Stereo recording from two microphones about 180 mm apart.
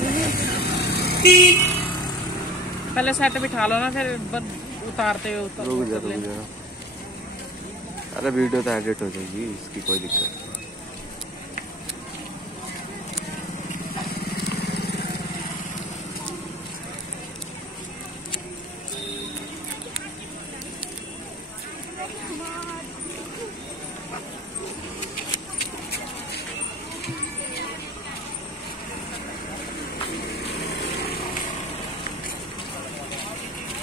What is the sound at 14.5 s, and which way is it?
Vehicle, 65° left (ahead or behind).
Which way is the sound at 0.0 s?
55° left (ahead or behind).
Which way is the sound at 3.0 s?
5° left (ahead or behind).